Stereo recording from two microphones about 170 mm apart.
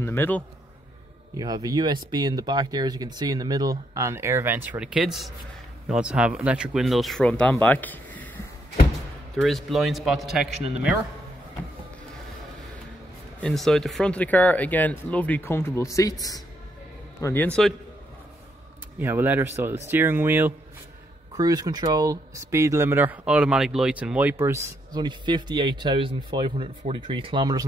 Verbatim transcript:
In the middle, you have a U S B in the back there, as you can see in the middle, and air vents for the kids. You also have electric windows front and back. There is blind spot detection in the mirror. Inside the front of the car, again, lovely comfortable seats. On the inside, you have a leather style steering wheel, cruise control, speed limiter, automatic lights and wipers. There's only fifty-eight thousand five hundred forty-three kilometers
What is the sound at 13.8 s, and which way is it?
Speech, 5° left (ahead or behind).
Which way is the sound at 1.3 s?
20° right (ahead or behind).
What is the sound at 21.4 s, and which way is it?
Speech, 20° right (ahead or behind).